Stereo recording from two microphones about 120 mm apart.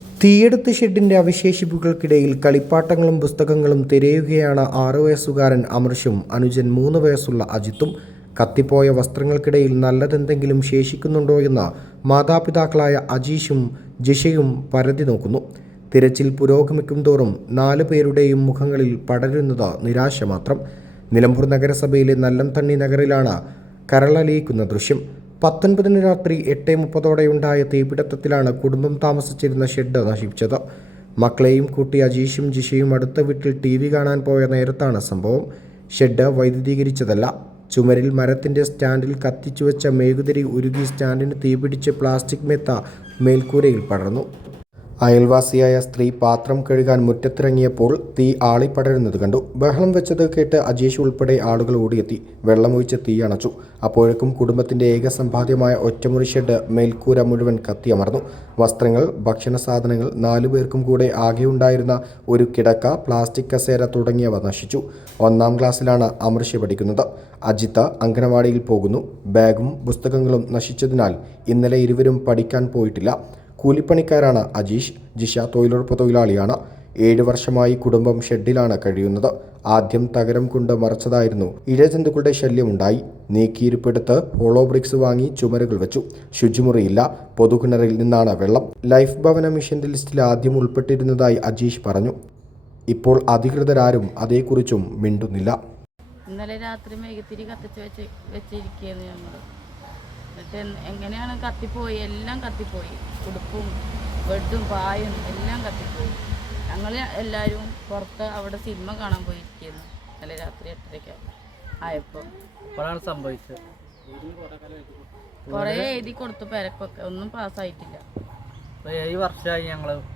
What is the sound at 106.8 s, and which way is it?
Speech, centre (ahead or behind).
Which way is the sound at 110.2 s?
Centre (ahead or behind).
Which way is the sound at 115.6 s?
5° right (ahead or behind).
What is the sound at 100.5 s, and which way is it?
Speech, 5° right (ahead or behind).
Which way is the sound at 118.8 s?
15° left (ahead or behind).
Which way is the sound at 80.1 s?
10° right (ahead or behind).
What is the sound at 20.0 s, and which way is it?
A man's voice, 20° right (ahead or behind).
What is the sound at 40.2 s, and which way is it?
A man's voice, 20° right (ahead or behind).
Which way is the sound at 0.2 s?
20° right (ahead or behind).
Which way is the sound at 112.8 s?
15° left (ahead or behind).